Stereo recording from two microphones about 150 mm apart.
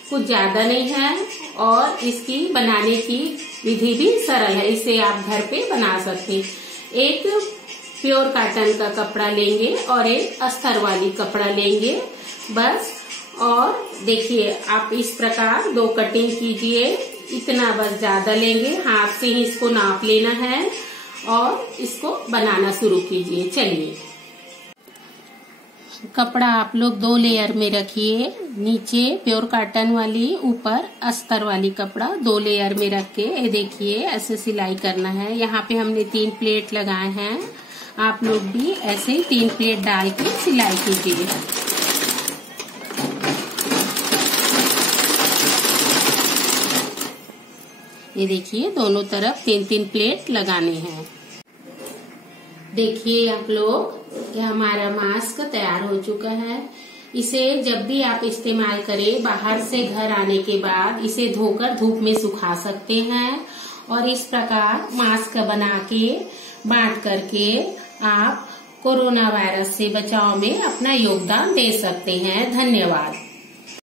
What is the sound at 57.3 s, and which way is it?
A woman's voice, 45° right (ahead or behind).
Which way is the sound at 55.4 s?
45° right (ahead or behind).